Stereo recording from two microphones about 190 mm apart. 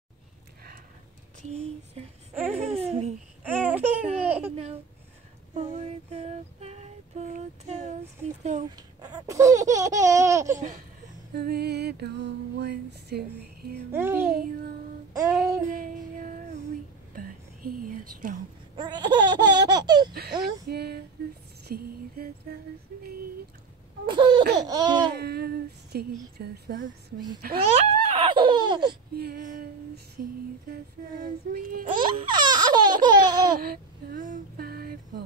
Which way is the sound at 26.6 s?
45° right (ahead or behind).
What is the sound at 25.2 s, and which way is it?
Female singing, 55° right (ahead or behind).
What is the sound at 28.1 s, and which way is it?
Baby laughter, 25° right (ahead or behind).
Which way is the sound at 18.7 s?
25° right (ahead or behind).